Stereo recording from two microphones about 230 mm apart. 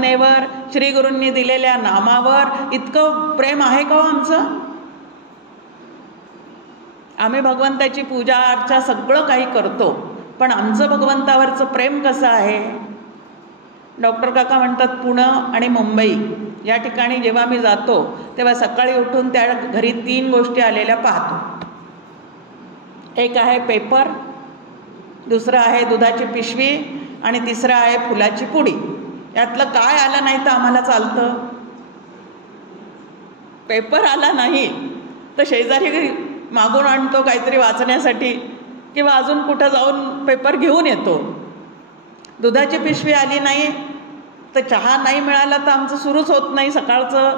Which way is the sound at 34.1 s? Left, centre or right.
Right.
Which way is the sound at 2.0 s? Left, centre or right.
Right.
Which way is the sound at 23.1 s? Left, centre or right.
Right.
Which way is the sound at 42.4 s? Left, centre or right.
Right.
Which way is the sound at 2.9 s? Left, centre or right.
Right.